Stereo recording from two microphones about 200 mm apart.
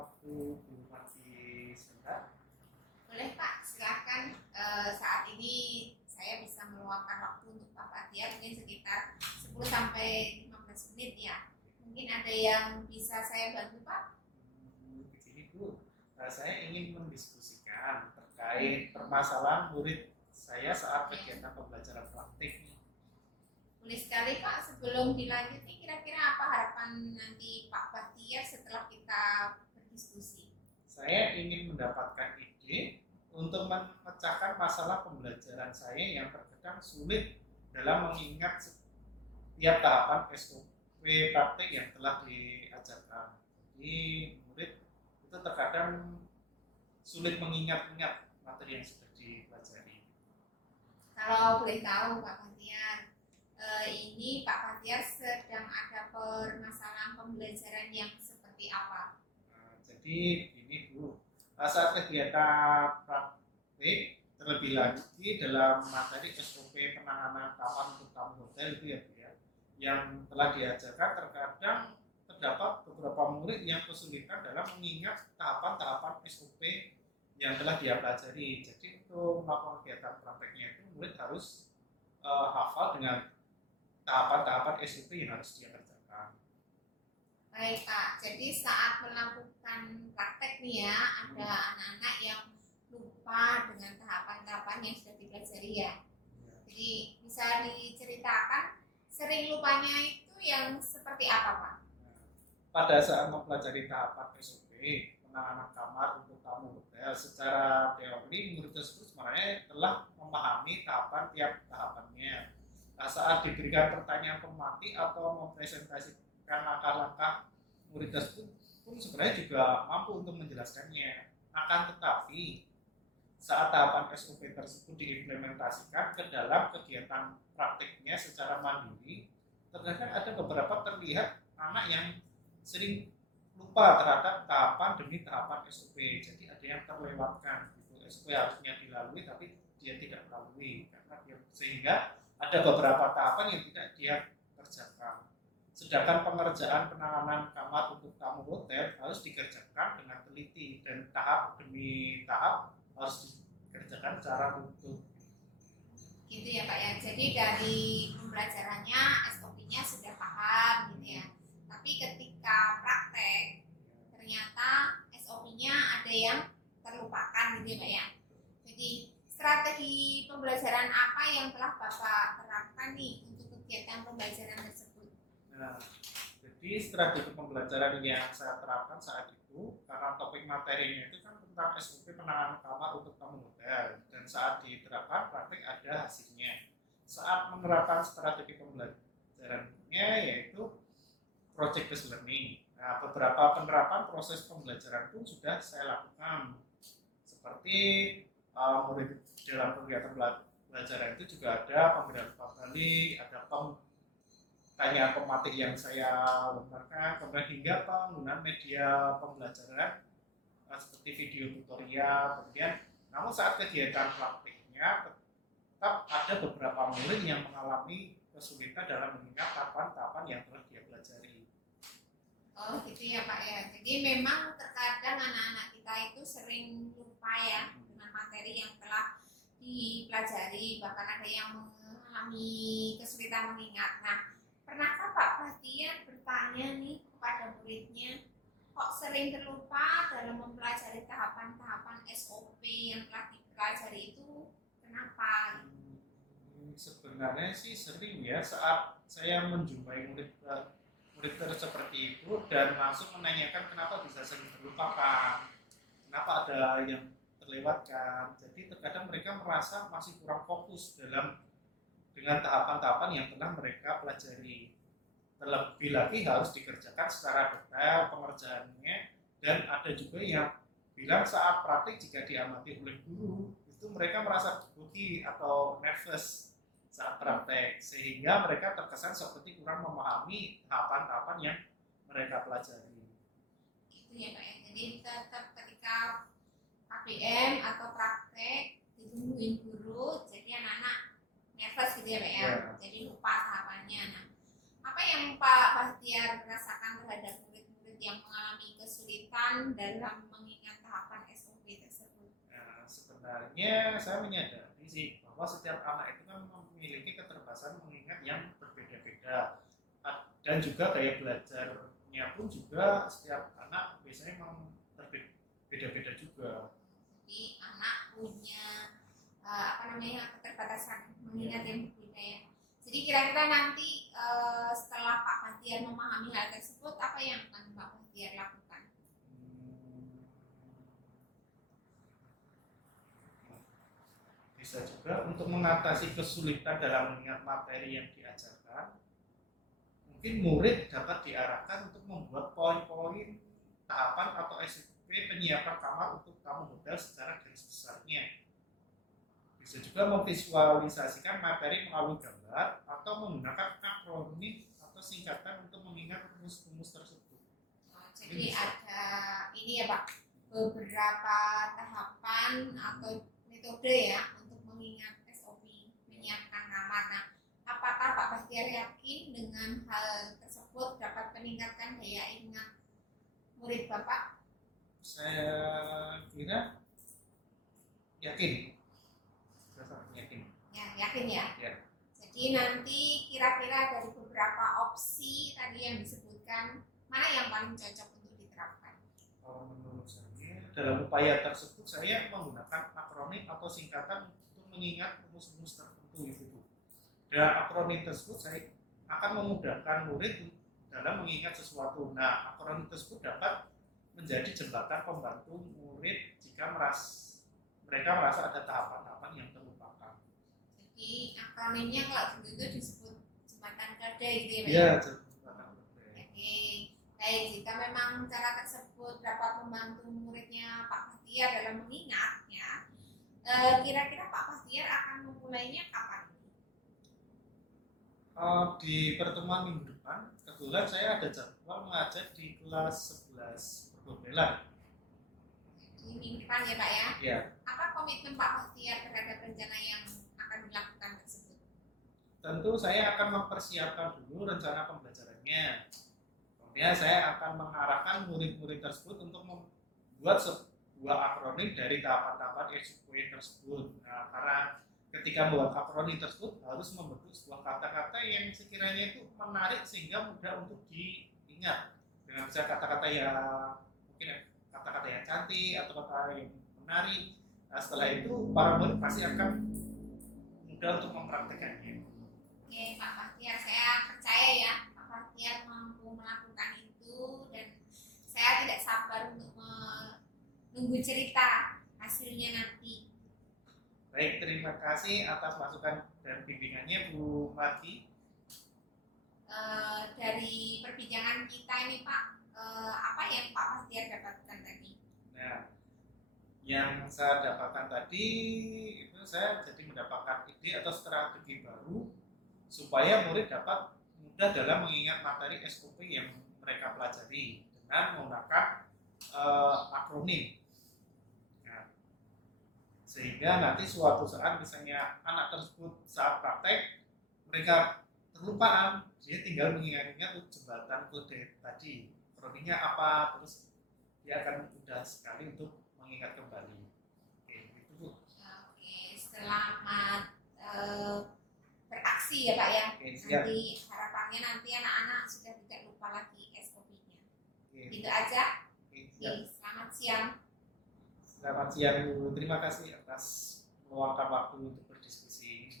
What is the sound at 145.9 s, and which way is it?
Speech, 25° right (ahead or behind).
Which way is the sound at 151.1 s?
20° right (ahead or behind).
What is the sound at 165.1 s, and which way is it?
A woman's voice, 15° left (ahead or behind).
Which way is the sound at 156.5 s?
15° left (ahead or behind).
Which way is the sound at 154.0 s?
25° right (ahead or behind).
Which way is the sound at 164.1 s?
15° left (ahead or behind).